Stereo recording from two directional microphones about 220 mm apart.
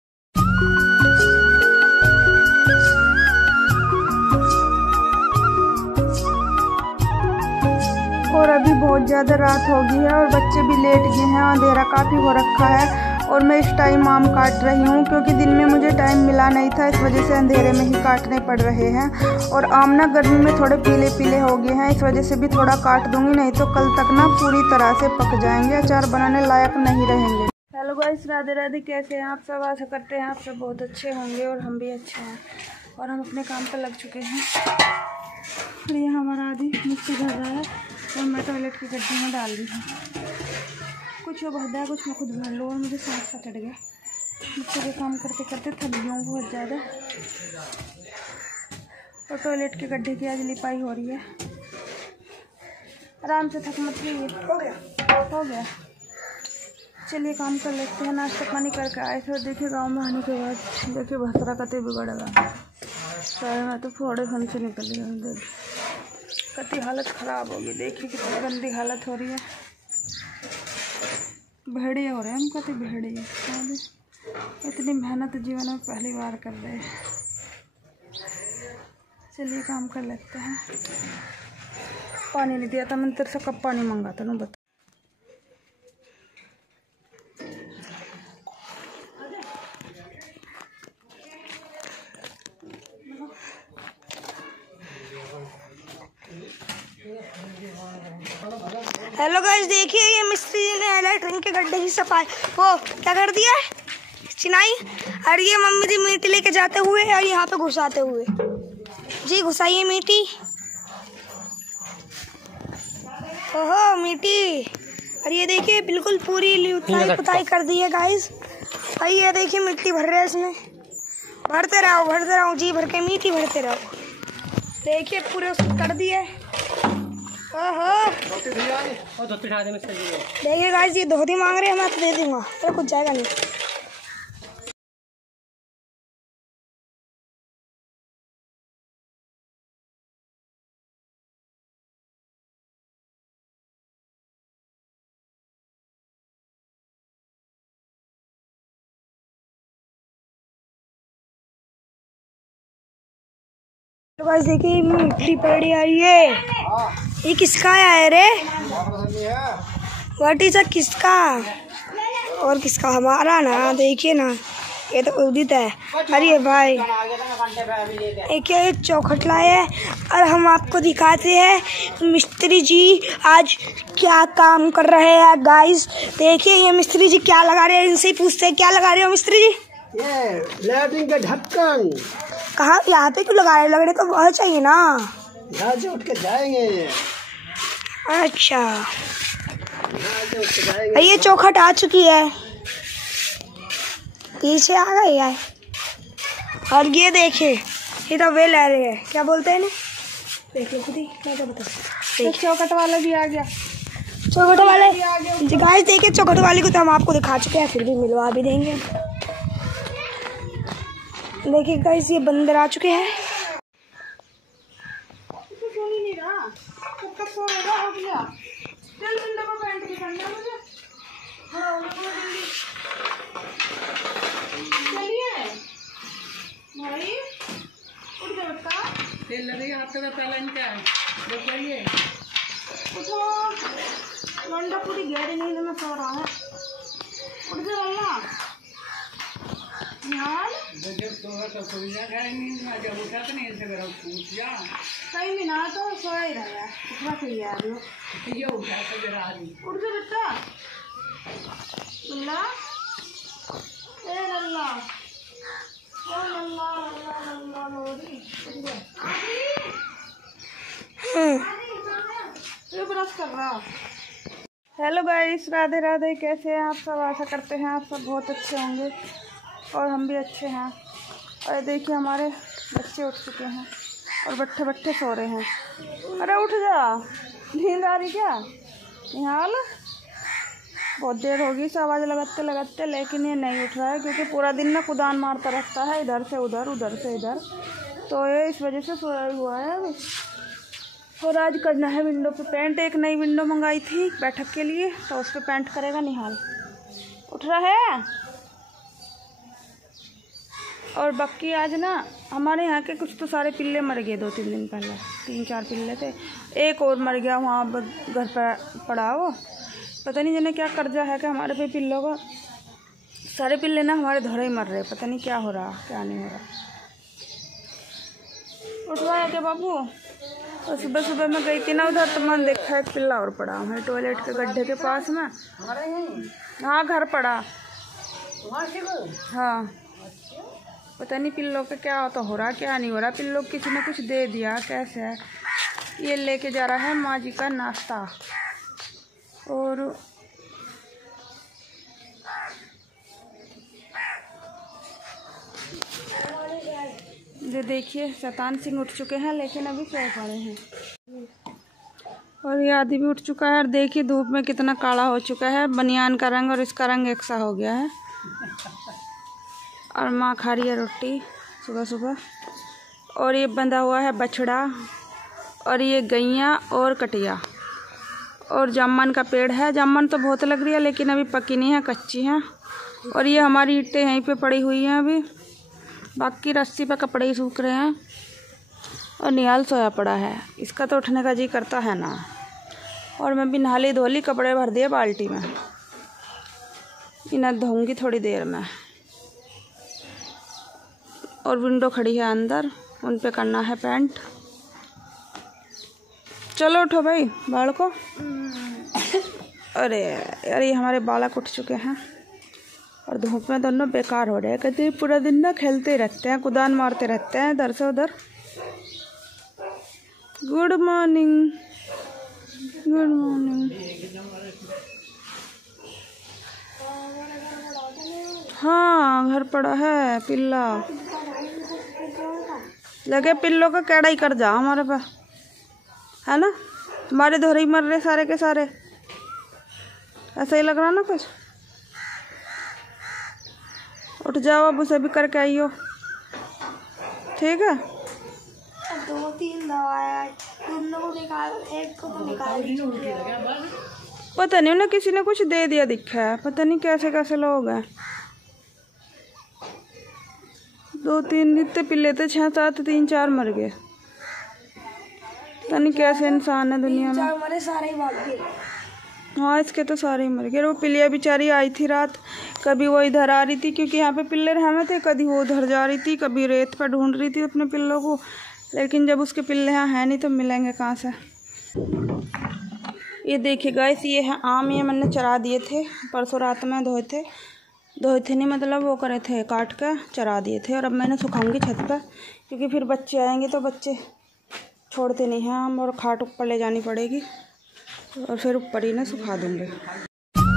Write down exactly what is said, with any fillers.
और अभी बहुत ज़्यादा रात हो गई है और बच्चे भी लेट गए हैं, अंधेरा काफ़ी हो रखा है और मैं इस टाइम आम काट रही हूँ क्योंकि दिन में मुझे टाइम मिला नहीं था, इस वजह से अंधेरे में ही काटने पड़ रहे हैं। और आम ना गर्मी में थोड़े पीले पीले हो गए हैं, इस वजह से भी थोड़ा काट दूँगी, नहीं तो कल तक ना पूरी तरह से पक जाएंगे, अचार बनाने लायक नहीं रहेंगे। हेलो गाइस, राधे राधे, कैसे हैं आप सब? आशा करते हैं आप सब बहुत अच्छे होंगे और हम भी अच्छे हैं और हम अपने काम पर लग चुके हैं। और ये हमारा आदि मिक्सी भर रहा है और मैं टॉयलेट की गड्ढे में डाल दी हूँ। कुछ वो भर है, कुछ मैं खुद भर लूँ और मुझे सांस सा चढ़ गया। मिक्सी के काम करते करते थक गई हूँ बहुत ज़्यादा। और टॉयलेट के गड्ढे की आज लिपाई हो रही है। आराम से थक मत रही है। हो गया हो गया चलिए काम कर लेते हैं। नाश्ता पानी करके आए थे और देखिए गाँव में आने के बाद देखिए भसरा कते बिगड़ेगा, सारे में तो फोड़े फन से निकल गए, कति हालत ख़राब होगी। देखिए कितनी गंदी हालत हो रही है, भेड़िए हो रहे हैं हम, कति भेड़िए। इतनी मेहनत जीवन में पहली बार कर रहे हैं। चलिए काम कर लेते हैं। पानी नहीं दिया था मैंने तेरे से, कब पानी मंगा था ना बता। हेलो गाइस, देखिए ये मिस्त्री ने लैट्रिन के गड्ढे की सफाई वो क्या कर दिया है, चिनाई। और ये मम्मी जी मिट्टी लेके जाते हुए और यहाँ पे घुसाते हुए, जी घुसाइए मिट्टी। ओहो मिट्टी। और ये देखिए बिल्कुल पूरी लिपाई पुताई कर दी है गाइस। भाई ये देखिए मिट्टी भर रहे हैं इसमें, भरते रहो भरते रहो जी, भर के मिट्टी भरते रहो। देखिए पूरे उसको कर दिए। देखिए गाइस, ये धोती मांग रहे हैं, मैं तो दे दूंगा, तो कुछ जाएगा नहीं। तो गाइस देखिए मिट्टी पड़ी आई है, ये किसका है रे? व्हाट इज किसका और किसका? हमारा ना। देखिए ना, ये तो उदित है। अरे भाई एक ये चौखट लाए है और हम आपको दिखाते हैं मिस्त्री जी आज क्या काम कर रहे हैं। गाइस देखिए ये मिस्त्री जी क्या लगा रहे हैं, इनसे ही पूछते हैं क्या लगा रहे हो मिस्त्री जी? ये लैट्रिन का ढक्कन। कहाँ, यहाँ पे क्यों लगा रहे? लग रहे तो बहुत चाहिए ना, यहाँ से उठ के जाएंगे। अच्छा ये चौखट आ चुकी है, पीछे आ गई है। और ये देखिए ये तो वे ले रहे हैं, क्या बोलते हैं ना, देख लो खुद ही, मैं क्या बताऊँ। चौखट वाला भी आ गया, चौखट वाले गाइस देखिए, चौखट वाले को तो हम आपको दिखा चुके हैं, फिर भी मिलवा भी देंगे। देखिए गाइस ये बंदर आ चुके हैं। पूरी गहरी नींद में सो रहा है, उठ जा अल्लाह। सही में ना तो सोया ही रहा, उठना चाहिए अभी। ये उठा तो जरा उठ जा बेटा, लल्ला ए लल्ला ओ लल्ला लल्ला लल्ला लोरी उठ जा। ये ब्रश कर रहा हेलो गाइस, राधे राधे। कैसे हैं आप सब? आशा करते हैं आप सब बहुत अच्छे होंगे और हम भी अच्छे हैं। और देखिए हमारे बच्चे उठ चुके हैं और बट्ठे बट्ठे सो रहे हैं। अरे उठ जा, नींद आ रही क्या? यहाँ बहुत देर होगी इस आवाज़ लगाते लगाते, लेकिन ये नहीं उठ रहा है क्योंकि पूरा दिन ना कुदान मारता रहता है, इधर से उधर उधर से इधर, तो ये इस वजह से सोया हुआ है अभी। और आज करना है विंडो पे पेंट। एक नई विंडो मंगाई थी बैठक के लिए, तो उस पर पेंट करेगा निहाल। उठ रहा है। और बाकी आज ना हमारे यहाँ के कुछ तो सारे पिल्ले मर गए दो तीन दिन पहले, तीन चार पिल्ले थे। एक और मर गया वहाँ घर पर पड़ा। वो पता नहीं जिन्हें क्या कर्जा है कि हमारे पे पिल्लों का। सारे पिल्ले ना हमारे धोरे ही मर रहे, पता नहीं क्या हो रहा क्या नहीं हो रहा। उठवाया क्या बाबू? और सुबह सुबह मैं गई थी ना उधर, तो मैंने देखा एक पिल्ला और पड़ा है टॉयलेट के गड्ढे के पास में। हाँ घर पड़ा। हाँ पता नहीं पिल्लों का क्या होता हो रहा क्या नहीं हो रहा। पिल्लों को किसी ने कुछ दे दिया कैसे है। ये लेके जा रहा है माँ जी का नाश्ता। और ये देखिए शैतान सिंह उठ चुके हैं, लेकिन अभी सो पड़े हैं। और ये आदि भी उठ चुका है। और देखिए धूप में कितना काला हो चुका है, बनियान का रंग और इसका रंग एक सा हो गया है। और माँ खा रही है रोटी सुबह सुबह। और ये बंधा हुआ है बछड़ा, और ये गैया और कटिया। और जामुन का पेड़ है। जामुन तो बहुत लग रही है, लेकिन अभी पकी नहीं है, कच्ची है। और ये हमारी ईंटें यहीं पे पड़ी हुई हैं अभी। बाकी रस्सी पे कपड़े ही सूख रहे हैं। और निहाल सोया पड़ा है, इसका तो उठने का जी करता है ना। और मैं भी नहाली धोली, कपड़े भर दिए बाल्टी में। इन्हें धोऊंगी थोड़ी देर में। और विंडो खड़ी है अंदर, उन पे करना है पेंट। चलो उठो भाई बालको। अरे अरे हमारे बालक उठ चुके हैं और धूप में दोनों बेकार हो रहे हैं। कहते पूरा दिन ना खेलते रहते हैं, कुदान मारते रहते हैं इधर से उधर। Good morning good morning. हाँ घर पड़ा है पिल्ला। लगे पिल्लों का कैड़ा ही कर जा हमारे पास है ना। हमारे धोरे ही मर रहे सारे के सारे। ऐसा ही लग रहा ना कुछ। उठ जाओ अब, उसे भी करके आइयो, ठीक है। दो तीन दवाएं को निकाल, एक को तो निकाल। पता नहीं उन्हें किसी ने कुछ दे दिया दिखा है, पता नहीं कैसे कैसे लोग हैं। दो तीन इतने पिल्ले थे, छः सात, तीन चार मर गए। पता नहीं कैसे इंसान है दुनिया में। हमारे सारे ही भाग गए। हाँ इसके तो सारे ही मर गए। वो पिल्लिया बेचारी आई थी रात, कभी वो इधर आ रही थी क्योंकि यहाँ पे पिल्ले रहने थे, कभी वो उधर जा रही थी, कभी रेत पर ढूंढ रही थी अपने पिल्लों को। लेकिन जब उसके पिल्ले यहाँ हैं नहीं तो मिलेंगे कहाँ से। ये देखिए गाइस, ये है आम। ये मैंने चरा दिए थे परसों रात में, धोए थे धोए थे नहीं मतलब वो करे थे, काट के चरा दिए थे। और अब मैंने सुखाऊंगी छत पर, क्योंकि फिर बच्चे आएंगे तो बच्चे छोड़ते नहीं हैं आम, और खाट ऊपर ले जानी पड़ेगी। और फिर ऊपर ही ना सुखा दूँगी।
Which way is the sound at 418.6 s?
5° left (ahead or behind).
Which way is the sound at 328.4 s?
5° left (ahead or behind).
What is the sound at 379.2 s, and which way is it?
Speech, 5° left (ahead or behind).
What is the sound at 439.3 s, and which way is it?
Speech, 5° right (ahead or behind).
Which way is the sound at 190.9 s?
15° right (ahead or behind).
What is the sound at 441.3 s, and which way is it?
Speech, centre (ahead or behind).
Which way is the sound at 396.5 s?
Centre (ahead or behind).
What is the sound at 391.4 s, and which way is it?
Speech, centre (ahead or behind).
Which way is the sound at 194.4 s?
15° right (ahead or behind).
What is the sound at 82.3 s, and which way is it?
Speech, 10° right (ahead or behind).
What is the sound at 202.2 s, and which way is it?
Speech, 5° right (ahead or behind).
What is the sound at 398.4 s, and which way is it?
Wild animals, 10° left (ahead or behind).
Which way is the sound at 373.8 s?
5° left (ahead or behind).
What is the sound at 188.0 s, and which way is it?
Speech, centre (ahead or behind).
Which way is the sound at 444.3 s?
5° left (ahead or behind).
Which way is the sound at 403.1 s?
5° left (ahead or behind).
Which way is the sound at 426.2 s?
Centre (ahead or behind).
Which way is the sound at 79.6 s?
5° right (ahead or behind).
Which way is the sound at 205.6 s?
20° right (ahead or behind).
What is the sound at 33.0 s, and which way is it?
Music, 5° right (ahead or behind).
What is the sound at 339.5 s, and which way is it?
Speech, 10° right (ahead or behind).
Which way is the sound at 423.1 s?
5° left (ahead or behind).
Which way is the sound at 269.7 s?
10° right (ahead or behind).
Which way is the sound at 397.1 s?
10° left (ahead or behind).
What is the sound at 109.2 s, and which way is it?
A child's voice, 10° right (ahead or behind).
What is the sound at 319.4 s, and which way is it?
Speech, 5° right (ahead or behind).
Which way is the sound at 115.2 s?
10° left (ahead or behind).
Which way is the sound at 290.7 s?
Centre (ahead or behind).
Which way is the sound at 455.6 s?
5° left (ahead or behind).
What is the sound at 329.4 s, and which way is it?
Speech, 10° right (ahead or behind).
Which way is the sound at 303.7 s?
5° right (ahead or behind).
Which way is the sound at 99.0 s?
5° right (ahead or behind).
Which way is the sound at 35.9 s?
10° left (ahead or behind).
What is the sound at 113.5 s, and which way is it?
Speech, 5° left (ahead or behind).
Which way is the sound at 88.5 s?
50° left (ahead or behind).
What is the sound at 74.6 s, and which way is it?
Speech, 5° right (ahead or behind).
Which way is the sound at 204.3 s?
25° right (ahead or behind).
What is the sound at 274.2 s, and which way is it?
Speech, 20° right (ahead or behind).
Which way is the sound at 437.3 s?
5° left (ahead or behind).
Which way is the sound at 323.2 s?
5° right (ahead or behind).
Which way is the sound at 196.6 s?
10° right (ahead or behind).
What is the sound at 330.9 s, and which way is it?
Speech, 5° right (ahead or behind).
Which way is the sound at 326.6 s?
5° right (ahead or behind).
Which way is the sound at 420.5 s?
Centre (ahead or behind).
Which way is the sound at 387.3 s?
5° left (ahead or behind).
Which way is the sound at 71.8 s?
Centre (ahead or behind).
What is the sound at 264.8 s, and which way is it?
Speech, 5° right (ahead or behind).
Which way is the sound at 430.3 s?
5° left (ahead or behind).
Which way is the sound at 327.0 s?
10° right (ahead or behind).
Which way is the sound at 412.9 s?
5° left (ahead or behind).